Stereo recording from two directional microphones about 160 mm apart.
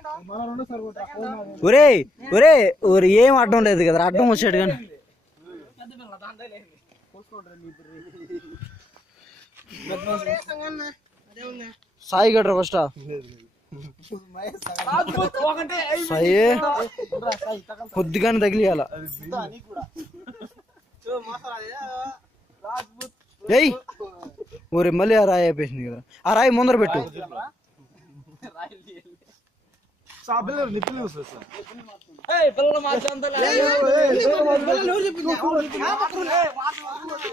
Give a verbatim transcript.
ఒరే ఒరే ఒరే ఏం అడ్డం లేదు కదా, అడ్డం వచ్చాడు కానీ సాయి గడ్ర ఫస్ట్ సాయి కొద్దిగానే తగిలియాల. ఏయ్ ఊరి మళ్ళీ ఆ రాయి అయిపోయింది కదా, ఆ రాయి ముందర పెట్టు.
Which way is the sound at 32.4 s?
65° left (ahead or behind).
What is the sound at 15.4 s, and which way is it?
Speech, 25° left (ahead or behind).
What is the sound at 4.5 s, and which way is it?
A man's voice, 45° left (ahead or behind).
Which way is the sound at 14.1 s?
65° left (ahead or behind).